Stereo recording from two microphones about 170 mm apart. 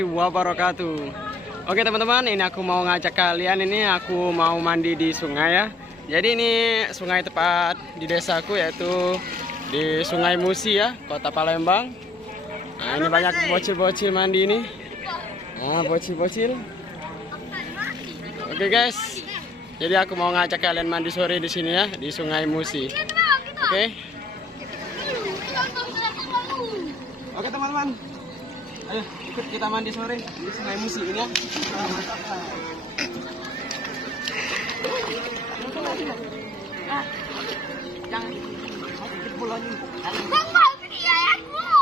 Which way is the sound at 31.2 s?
Centre (ahead or behind).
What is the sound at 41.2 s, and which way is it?
Children playing, centre (ahead or behind).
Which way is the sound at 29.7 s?
10° right (ahead or behind).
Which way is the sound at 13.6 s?
20° left (ahead or behind).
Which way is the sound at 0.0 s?
5° right (ahead or behind).